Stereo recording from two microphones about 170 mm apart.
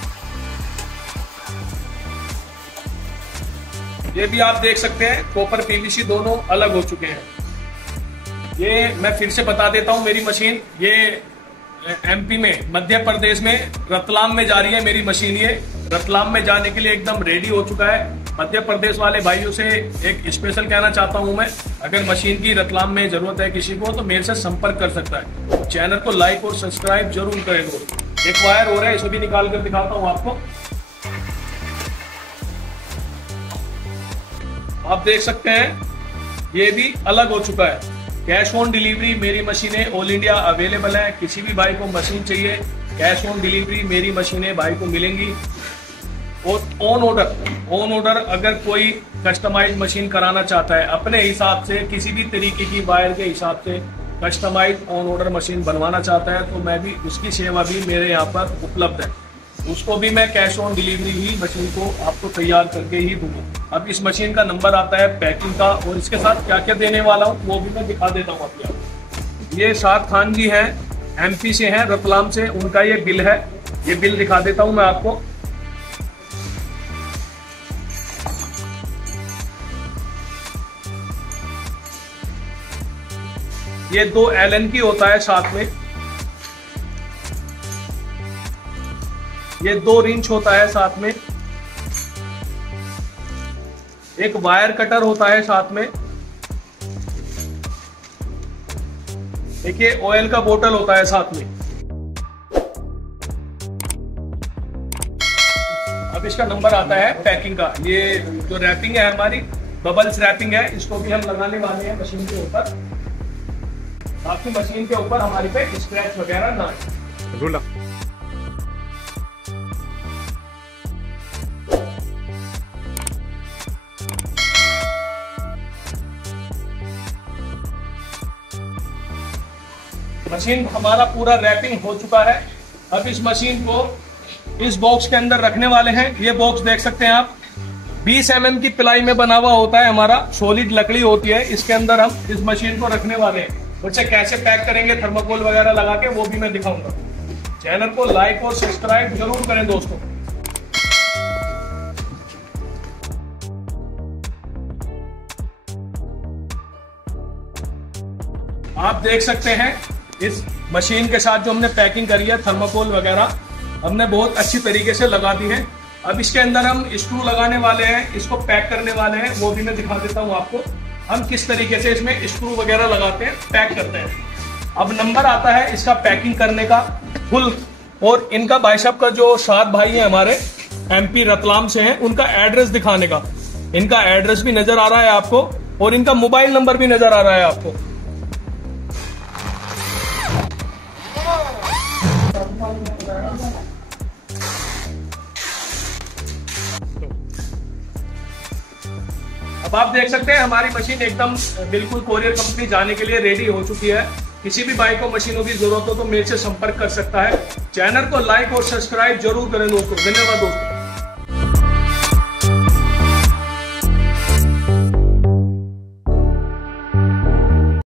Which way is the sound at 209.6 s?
Centre (ahead or behind).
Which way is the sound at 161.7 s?
30° right (ahead or behind).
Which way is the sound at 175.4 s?
Centre (ahead or behind).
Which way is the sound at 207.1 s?
5° left (ahead or behind).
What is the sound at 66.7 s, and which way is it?
Speech, 25° right (ahead or behind).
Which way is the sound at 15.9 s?
15° right (ahead or behind).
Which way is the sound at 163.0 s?
40° right (ahead or behind).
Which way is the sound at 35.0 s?
10° right (ahead or behind).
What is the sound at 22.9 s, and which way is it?
Speech, 25° right (ahead or behind).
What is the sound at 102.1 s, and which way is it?
Music, centre (ahead or behind).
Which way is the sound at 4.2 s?
10° right (ahead or behind).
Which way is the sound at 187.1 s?
Centre (ahead or behind).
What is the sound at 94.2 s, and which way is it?
Speech, 5° left (ahead or behind).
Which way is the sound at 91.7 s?
Centre (ahead or behind).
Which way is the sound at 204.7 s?
Centre (ahead or behind).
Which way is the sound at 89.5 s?
Centre (ahead or behind).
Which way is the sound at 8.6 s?
15° right (ahead or behind).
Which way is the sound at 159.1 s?
5° left (ahead or behind).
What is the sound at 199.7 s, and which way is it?
Speech, centre (ahead or behind).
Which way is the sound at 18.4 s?
15° right (ahead or behind).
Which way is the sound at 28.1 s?
Centre (ahead or behind).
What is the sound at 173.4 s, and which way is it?
Speech, centre (ahead or behind).